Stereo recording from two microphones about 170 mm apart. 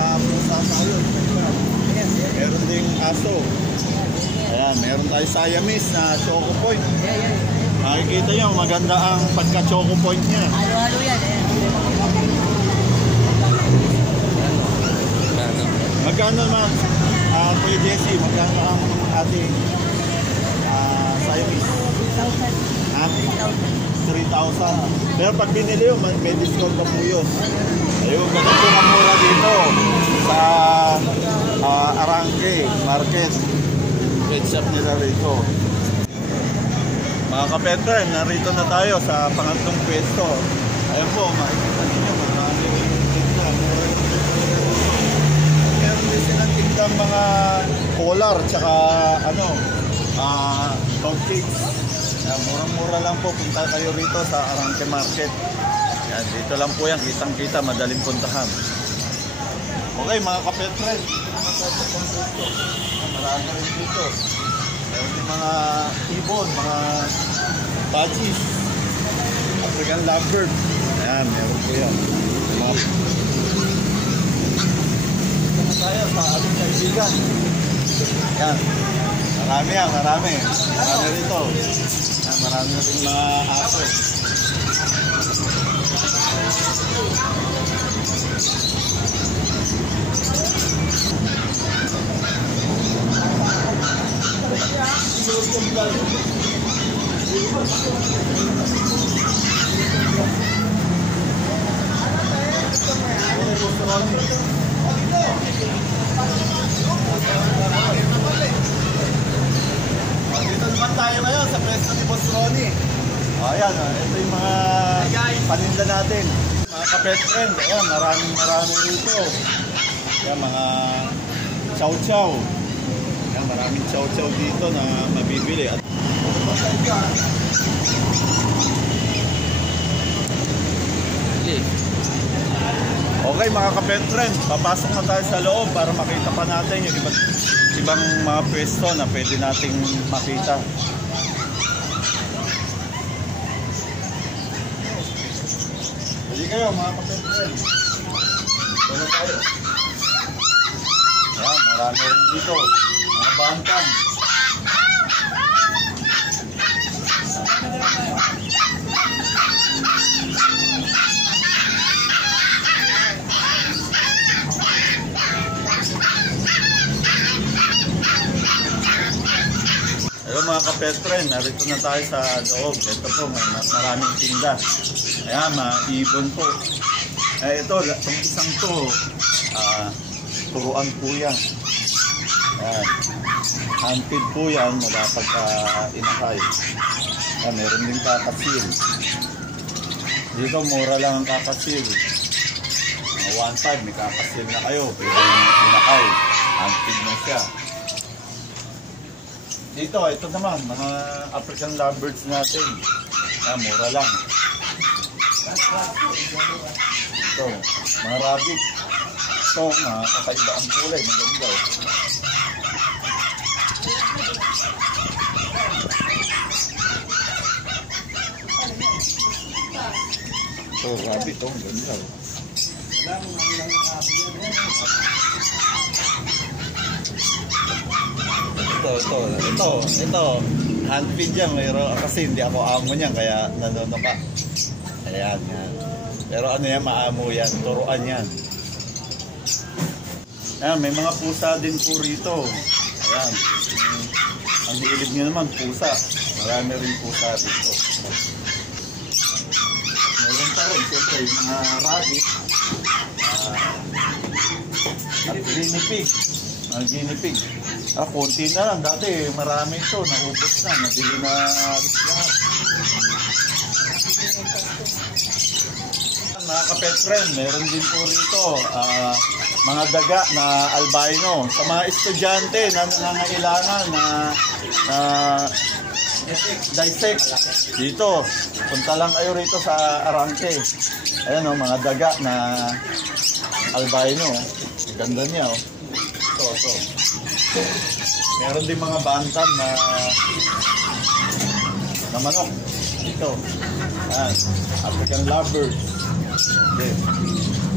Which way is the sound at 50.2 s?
25° left (ahead or behind).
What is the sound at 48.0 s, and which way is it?
Speech, 30° left (ahead or behind).